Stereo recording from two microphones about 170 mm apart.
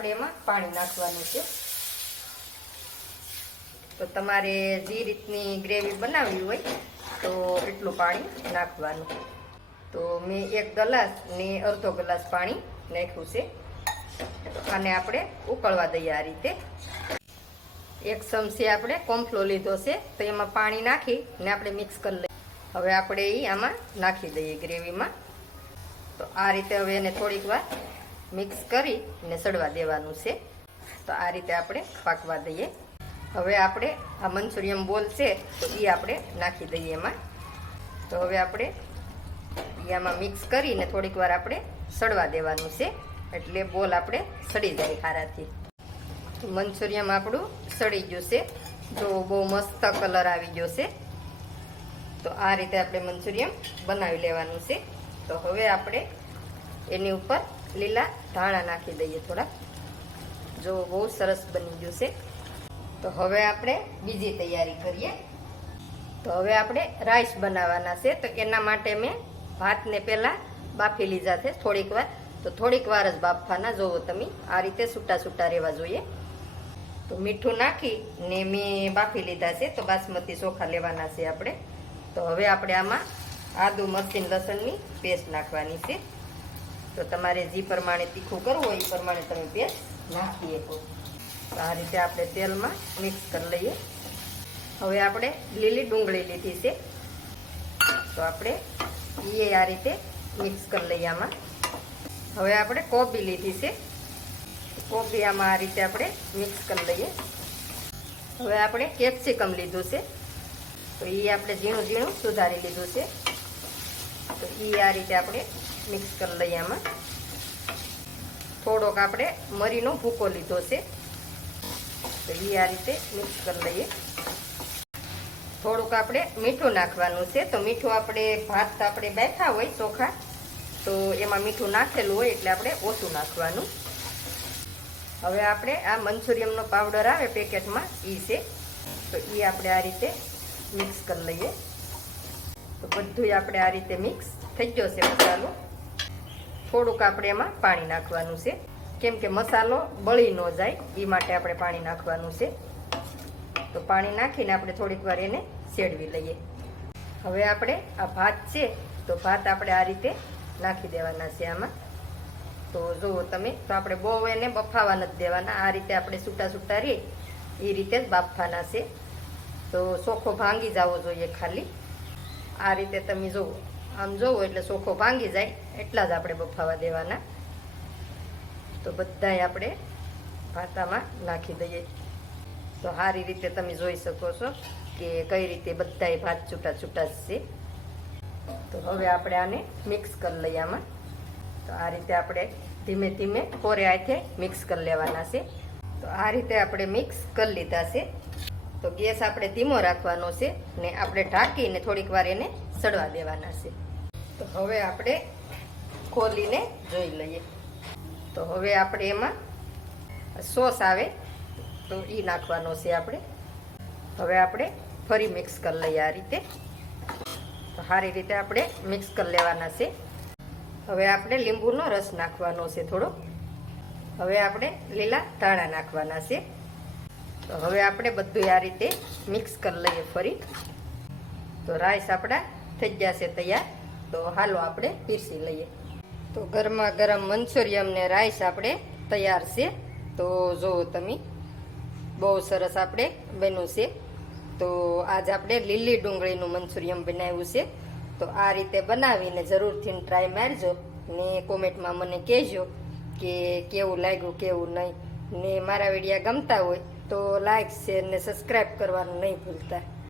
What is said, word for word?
એમાં પાણી નાખવાનું છે। તો તમારે જે રીતની ગ્રેવી બનાવવી હોય તો એટલું પાણી નાખવાનું। તો મેં એક ગ્લાસ ને અડધો ગ્લાસ પાણી નાખ્યું છે। આને આપણે ઉકળવા દઈએ આ રીતે। એક ચમચી આપણે કોર્નફ્લોર લીધો છે તો એમાં પાણી નાખી ને આપણે મિક્સ કરી લઈએ। હવે આપણે એ આમાં નાખી દઈએ ગ્રેવીમાં। તો આ રીતે હવે એને થોડીક વાર મિક્સ કરી ને સડવા દેવાનું છે। તો આ રીતે આપણે પાકવા દઈએ। હવે આપણે આ મંચુરિયન બોલ છે તો એ આપણે નાખી દઈએ એમાં। તો હવે આપણે એ આમાં મિક્સ કરીને થોડીક વાર આપણે સડવા દેવાનું છે, એટલે બોલ આપણે સડી જાય સારાથી। મંચુરિયન આપણું સડી ગયું છે, જો બહુ મસ્ત કલર આવી ગયો છે। તો આ રીતે આપણે મંચુરિયન બનાવી લેવાનું છે। તો હવે આપણે એની ઉપર લીલા ધાણા નાખી દઈએ થોડા, જો બહુ સરસ બની ગયું છે। તો હવે આપણે બીજી તૈયારી કરીએ। તો હવે આપણે રાઈસ બનાવવાના છે। તો એના માટે મેં ભાતને પહેલાં બાફી લીધા છે થોડીક વાર। તો થોડીક વાર જ બાફવાના, જોવો તમે આ રીતે છૂટા છૂટા રહેવા જોઈએ। તો મીઠું નાખી ને મેં બાફી લીધા છે। તો બાસમતી ચોખા લેવાના છે આપણે। તો હવે આપણે આમાં આદુ મરચી લસણની પેસ્ટ નાખવાની છે। તો તમારે જે પ્રમાણે તીખું કરવું હોય એ પ્રમાણે તમે પેસ્ટ નાખી શકો। તો આ રીતે આપણે તેલમાં મિક્સ કરી લઈએ। હવે આપણે લીલી ડુંગળી લીધી છે, તો આપણે એ આ રીતે મિક્સ કરી લઈએ આમાં। હવે આપણે કોબી લીધી છે, કોબી આમાં આ રીતે આપણે મિક્સ કરી લઈએ। હવે આપણે કેપ્સિકમ લીધું છે, તો એ આપણે ઝીણું ઝીણું સુધારી લીધું છે। તો એ આ રીતે આપણે મિક્સ કરી લઈએ આમાં। થોડોક આપણે મરીનો ભૂકો લીધો છે, તો એ આ રીતે મિક્સ કરી લઈએ। થોડુંક આપણે મીઠું નાખવાનું છે। તો મીઠું આપણે ભાત આપણે બેઠા હોય ચોખા તો એમાં મીઠું નાખેલું હોય એટલે આપણે ઓછું નાખવાનું। હવે આપણે આ મંચુરિયનનો પાવડર આવે પેકેટમાં એ છે, તો એ આપણે આ રીતે મિક્સ કરી લઈએ। તો બધું આપણે આ રીતે મિક્સ થઈ ગયો છે મસાલો। થોડુંક આપણે એમાં પાણી નાખવાનું છે, કેમ કે મસાલો બળી ન જાય એ માટે આપણે પાણી નાખવાનું છે। તો પાણી નાખીને આપણે થોડીક વાર એને સેડવી લઈએ। હવે આપણે આ ભાત છે તો ભાત આપણે આ રીતે નાખી દેવાના છે આમાં। તો જુઓ તમે, તો આપણે બહુ એને બફાવા નથી દેવાના, આ રીતે આપણે છૂટા છૂટા રહે એ રીતે જ બાફવાના છે। તો ચોખ્ખો ભાંગી જવો જોઈએ ખાલી, આ રીતે તમે જુઓ, આમ જોવો એટલે ચોખ્ખો ભાંગી જાય એટલા જ આપણે બફાવા દેવાના। તો બધાય આપણે ભાતામાં નાખી દઈએ। તો સારી રીતે તમે જોઈ શકો છો કે કઈ રીતે બધાય ભાત છૂટા છૂટા છે। તો હવે આપણે આને મિક્સ કરી લઈએ આમાં। તો આ રીતે આપણે ધીમે ધીમે કોરે હાથે મિક્સ કરી લેવાના છે। તો આ રીતે આપણે મિક્સ કરી લીધા છે। તો ગેસ આપણે ધીમો રાખવાનો છે ને આપણે ઢાંકીને થોડીક વાર એને સડવા દેવાના છે। તો હવે આપણે ખોલીને જોઈ લઈએ। તો હવે આપણે એમાં સોસ આવે તો એ નાખવાનો છે આપણે। હવે આપણે ફરી મિક્સ કરી લઈએ આ રીતે। તો સારી રીતે આપણે મિક્સ કરી લેવાના છે। હવે આપણે લીંબુનો રસ નાખવાનો છે થોડો। હવે આપણે લીલા ધાણા નાખવાના છે। તો હવે આપણે બધું આ રીતે મિક્સ કરી લઈએ ફરી। તો રાઈસ આપણા થઈ ગયા છે તૈયાર। તો હાલો આપણે પીરસી લઈએ। તો ગરમા ગરમ મંચુરિયન ને રાઈસ આપણે તૈયાર છે। તો જુઓ તમે, બહુ સરસ આપણે બન્યું છે। તો આજ આપણે લીલી ડુંગળીનું મંચુરિયન બનાવ્યું છે। તો આ રીતે બનાવીને જરૂરથી ટ્રાય મારજો ને કોમેન્ટમાં મને કહેજો કે કેવું લાગ્યું કેવું નહીં, ને મારા વિડીયો ગમતા હોય તો લાઈક શેર ને સબસ્ક્રાઈબ કરવાનું નહીં ભૂલતા।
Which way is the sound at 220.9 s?
10° right (ahead or behind).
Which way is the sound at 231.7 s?
5° right (ahead or behind).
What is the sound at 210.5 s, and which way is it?
A woman's voice, centre (ahead or behind).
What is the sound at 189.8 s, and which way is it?
Speech, 15° left (ahead or behind).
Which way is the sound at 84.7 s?
Centre (ahead or behind).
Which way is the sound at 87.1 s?
15° left (ahead or behind).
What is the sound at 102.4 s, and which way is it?
A woman's voice, 5° left (ahead or behind).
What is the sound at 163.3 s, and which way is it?
A woman's voice, 10° left (ahead or behind).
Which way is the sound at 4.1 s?
Centre (ahead or behind).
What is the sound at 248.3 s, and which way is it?
A woman's voice, 15° right (ahead or behind).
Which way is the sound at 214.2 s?
5° left (ahead or behind).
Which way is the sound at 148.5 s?
Centre (ahead or behind).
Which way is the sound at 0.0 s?
25° left (ahead or behind).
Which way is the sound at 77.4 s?
Centre (ahead or behind).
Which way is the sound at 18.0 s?
5° right (ahead or behind).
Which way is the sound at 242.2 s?
Centre (ahead or behind).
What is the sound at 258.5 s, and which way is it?
A woman's voice, 15° right (ahead or behind).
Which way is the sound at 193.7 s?
Centre (ahead or behind).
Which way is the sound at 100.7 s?
20° left (ahead or behind).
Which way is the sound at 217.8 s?
Centre (ahead or behind).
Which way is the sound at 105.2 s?
10° left (ahead or behind).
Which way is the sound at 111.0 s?
10° left (ahead or behind).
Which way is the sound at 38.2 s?
Centre (ahead or behind).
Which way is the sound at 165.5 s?
10° left (ahead or behind).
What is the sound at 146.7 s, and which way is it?
A woman's voice, 15° left (ahead or behind).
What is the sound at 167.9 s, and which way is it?
A woman's voice, 10° left (ahead or behind).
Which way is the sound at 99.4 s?
15° left (ahead or behind).